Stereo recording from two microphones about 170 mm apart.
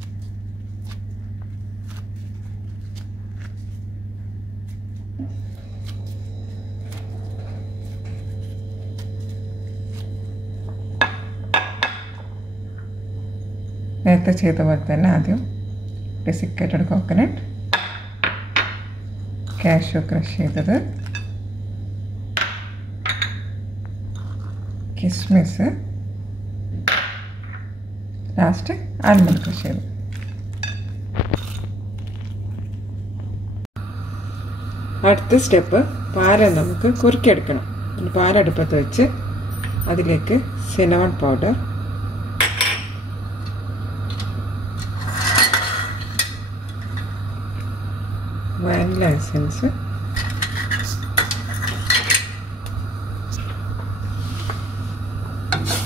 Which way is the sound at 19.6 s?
10° right (ahead or behind).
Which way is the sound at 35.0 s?
45° left (ahead or behind).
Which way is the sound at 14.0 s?
10° right (ahead or behind).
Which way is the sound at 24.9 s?
10° right (ahead or behind).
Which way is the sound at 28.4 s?
10° right (ahead or behind).